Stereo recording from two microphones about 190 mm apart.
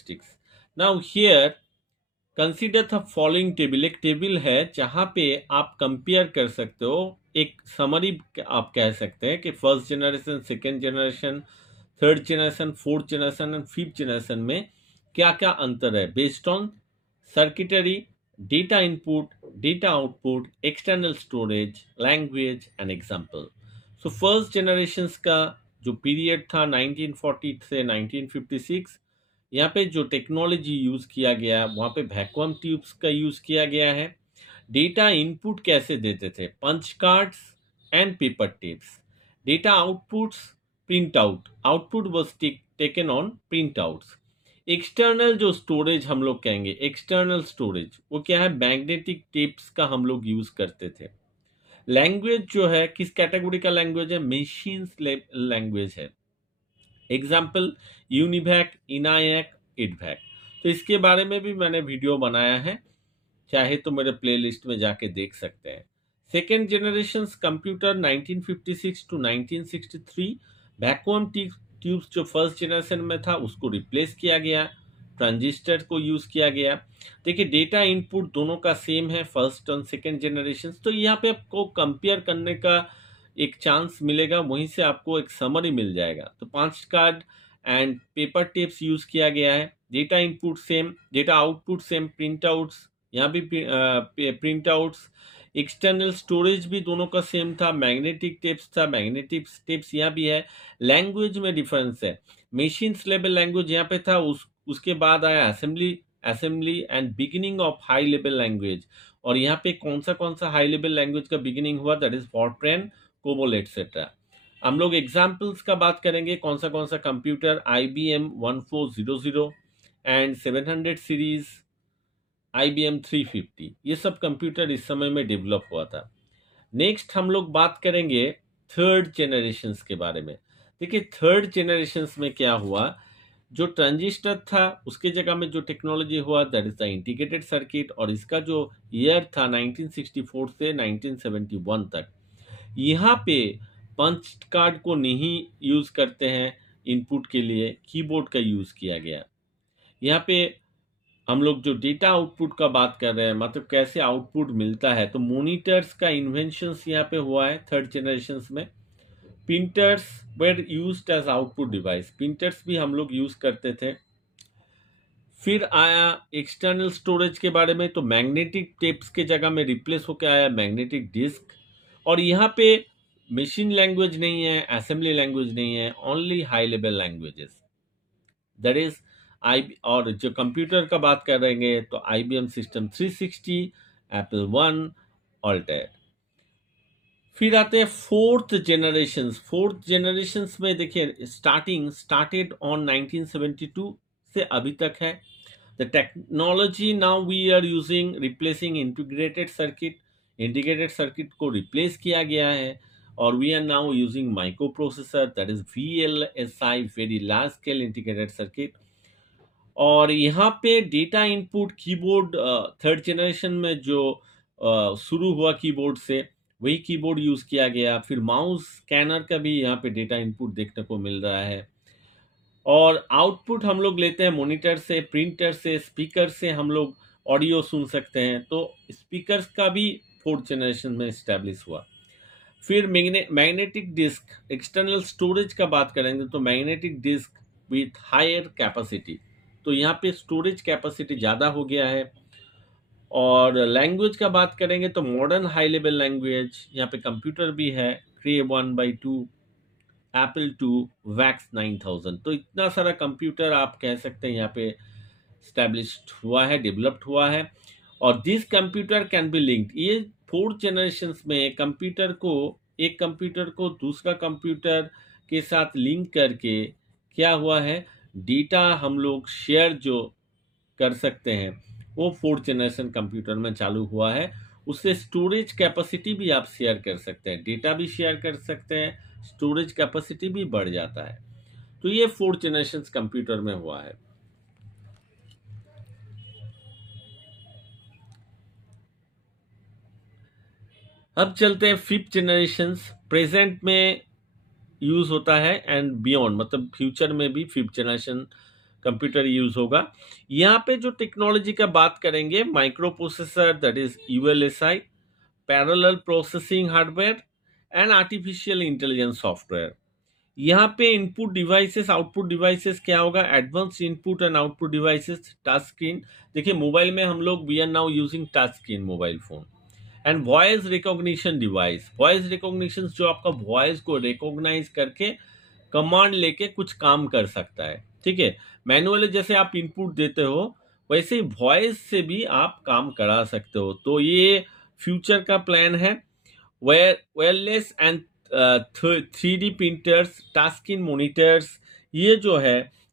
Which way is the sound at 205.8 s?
35° right (ahead or behind).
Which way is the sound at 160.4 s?
35° right (ahead or behind).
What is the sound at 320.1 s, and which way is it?
Speech, 30° right (ahead or behind).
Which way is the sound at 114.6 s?
30° right (ahead or behind).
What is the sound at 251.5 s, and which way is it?
Speech, 35° right (ahead or behind).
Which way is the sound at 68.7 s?
35° right (ahead or behind).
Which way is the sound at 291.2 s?
25° right (ahead or behind).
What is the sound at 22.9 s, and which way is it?
Speech, 30° right (ahead or behind).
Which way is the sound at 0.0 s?
30° right (ahead or behind).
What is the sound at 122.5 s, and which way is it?
Speech, 35° right (ahead or behind).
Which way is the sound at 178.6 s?
35° right (ahead or behind).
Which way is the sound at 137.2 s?
35° right (ahead or behind).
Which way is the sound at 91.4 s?
35° right (ahead or behind).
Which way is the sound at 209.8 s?
40° right (ahead or behind).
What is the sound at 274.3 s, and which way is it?
Speech, 35° right (ahead or behind).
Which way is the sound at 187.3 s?
35° right (ahead or behind).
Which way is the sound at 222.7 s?
40° right (ahead or behind).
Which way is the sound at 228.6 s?
40° right (ahead or behind).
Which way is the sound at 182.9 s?
35° right (ahead or behind).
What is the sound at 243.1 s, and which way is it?
Speech, 30° right (ahead or behind).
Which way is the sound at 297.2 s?
30° right (ahead or behind).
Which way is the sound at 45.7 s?
30° right (ahead or behind).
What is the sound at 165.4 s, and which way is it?
Speech, 35° right (ahead or behind).